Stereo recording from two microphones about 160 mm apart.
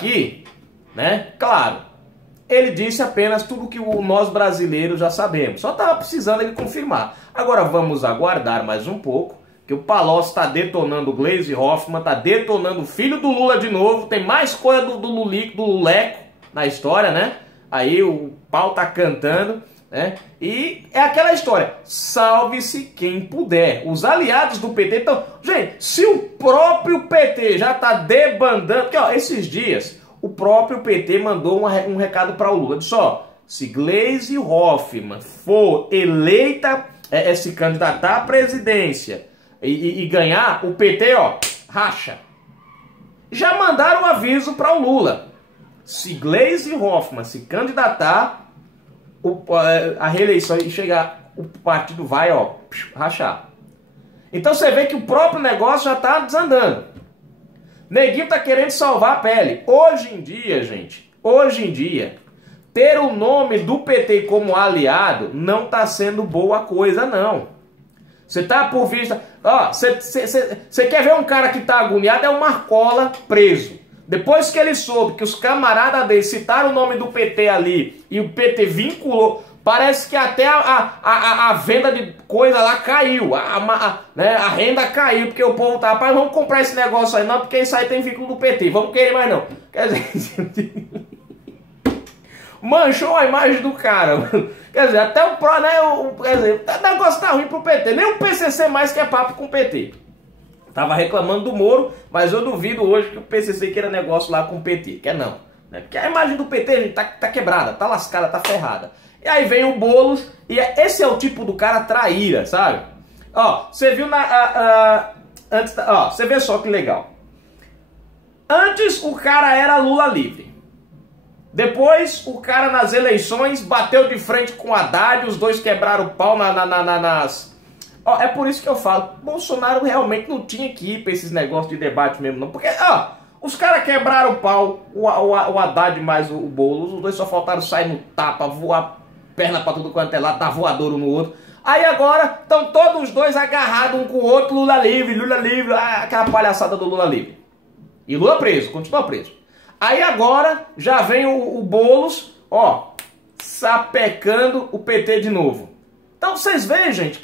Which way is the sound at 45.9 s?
20° left (ahead or behind).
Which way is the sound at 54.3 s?
20° left (ahead or behind).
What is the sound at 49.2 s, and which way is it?
Speech, 15° left (ahead or behind).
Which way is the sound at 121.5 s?
15° left (ahead or behind).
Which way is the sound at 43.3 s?
20° left (ahead or behind).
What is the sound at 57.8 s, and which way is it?
Speech, 20° left (ahead or behind).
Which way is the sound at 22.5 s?
20° left (ahead or behind).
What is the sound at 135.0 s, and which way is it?
A man's voice, 15° left (ahead or behind).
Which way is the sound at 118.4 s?
15° left (ahead or behind).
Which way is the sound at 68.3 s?
20° left (ahead or behind).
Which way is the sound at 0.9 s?
20° left (ahead or behind).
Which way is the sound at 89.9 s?
20° left (ahead or behind).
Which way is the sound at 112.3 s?
20° left (ahead or behind).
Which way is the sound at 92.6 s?
20° left (ahead or behind).